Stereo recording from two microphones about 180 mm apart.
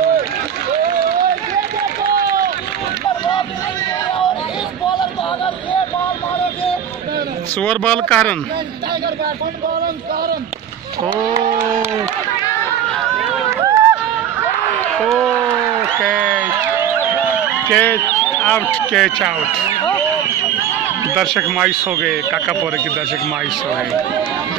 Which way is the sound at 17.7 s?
10° left (ahead or behind).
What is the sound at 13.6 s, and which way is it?
Run, 15° right (ahead or behind).